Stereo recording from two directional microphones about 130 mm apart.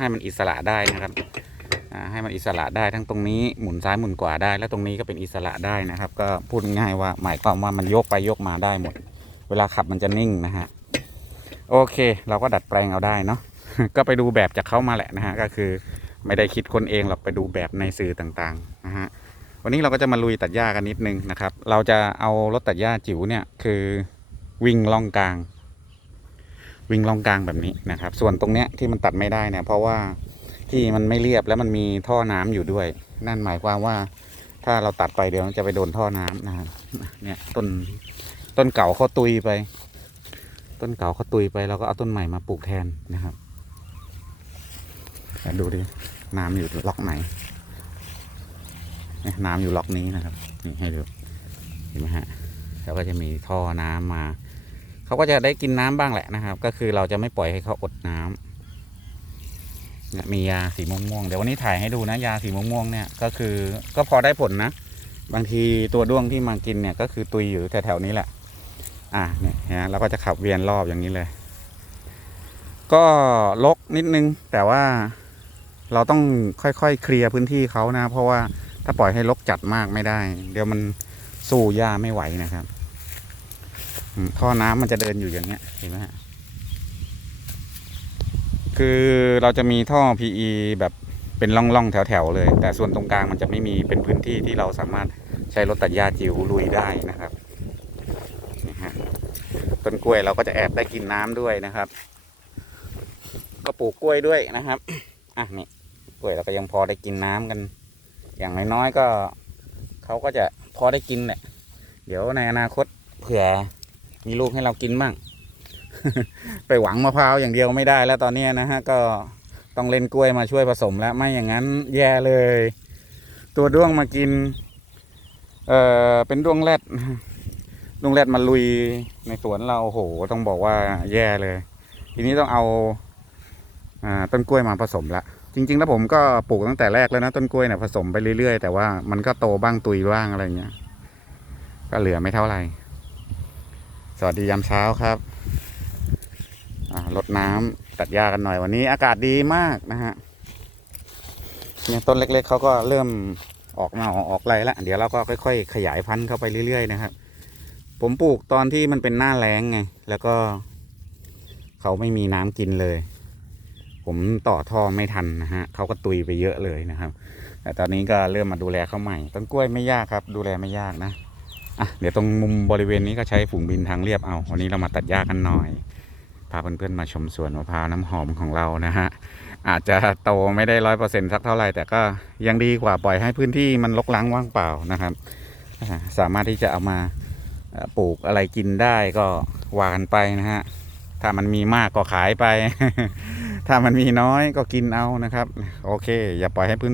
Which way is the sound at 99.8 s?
10° right (ahead or behind).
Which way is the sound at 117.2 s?
20° right (ahead or behind).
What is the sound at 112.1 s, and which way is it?
Speech, 25° right (ahead or behind).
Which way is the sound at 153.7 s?
30° right (ahead or behind).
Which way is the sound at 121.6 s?
35° right (ahead or behind).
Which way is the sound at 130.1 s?
15° right (ahead or behind).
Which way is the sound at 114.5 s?
40° right (ahead or behind).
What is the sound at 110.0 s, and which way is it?
Speech, 25° right (ahead or behind).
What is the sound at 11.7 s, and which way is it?
Speech, 15° right (ahead or behind).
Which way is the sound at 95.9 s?
15° right (ahead or behind).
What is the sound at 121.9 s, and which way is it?
Speech, 25° right (ahead or behind).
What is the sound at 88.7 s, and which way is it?
Speech, 10° right (ahead or behind).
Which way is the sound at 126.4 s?
15° right (ahead or behind).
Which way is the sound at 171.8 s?
10° right (ahead or behind).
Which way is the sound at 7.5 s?
30° right (ahead or behind).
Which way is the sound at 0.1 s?
5° right (ahead or behind).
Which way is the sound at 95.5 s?
5° right (ahead or behind).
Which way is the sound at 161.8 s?
25° right (ahead or behind).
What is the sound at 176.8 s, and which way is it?
Speech, centre (ahead or behind).